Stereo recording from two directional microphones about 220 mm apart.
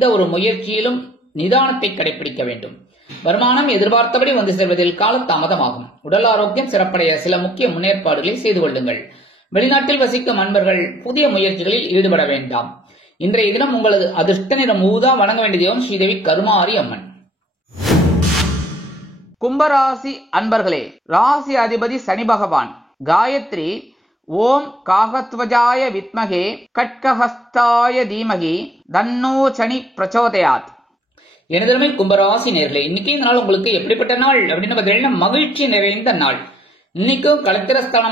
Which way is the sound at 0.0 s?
25° left (ahead or behind).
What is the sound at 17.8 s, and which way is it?
Whoosh, centre (ahead or behind).